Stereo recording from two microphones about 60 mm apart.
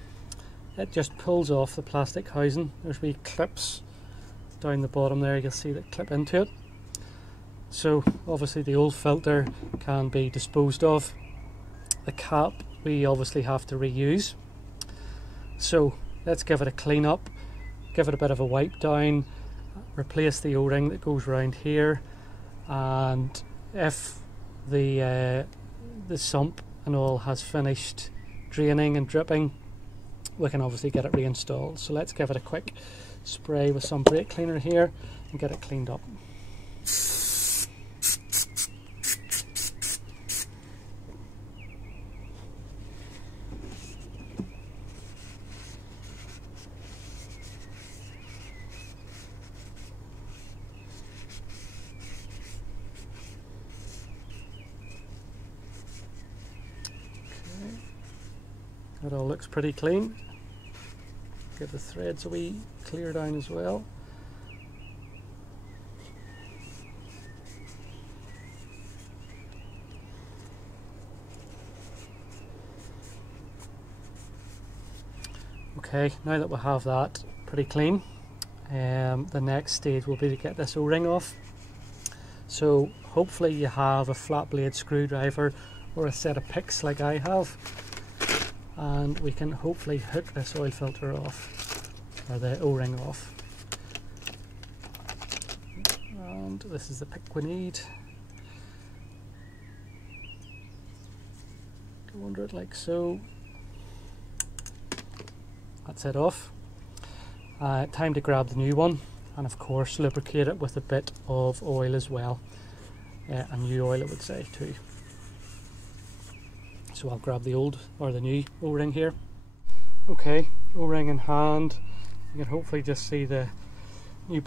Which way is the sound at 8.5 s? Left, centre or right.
Centre.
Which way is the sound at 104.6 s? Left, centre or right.
Left.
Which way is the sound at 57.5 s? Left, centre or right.
Left.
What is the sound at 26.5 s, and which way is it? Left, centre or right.
Speech, centre.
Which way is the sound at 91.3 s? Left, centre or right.
Left.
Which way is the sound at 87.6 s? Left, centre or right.
Left.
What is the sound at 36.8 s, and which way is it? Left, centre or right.
Spray, left.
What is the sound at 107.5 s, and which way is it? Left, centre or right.
Speech, centre.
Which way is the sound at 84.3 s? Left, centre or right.
Centre.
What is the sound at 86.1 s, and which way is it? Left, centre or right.
Speech, centre.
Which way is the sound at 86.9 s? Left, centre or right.
Left.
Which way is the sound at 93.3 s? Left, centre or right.
Left.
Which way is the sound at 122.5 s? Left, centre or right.
Centre.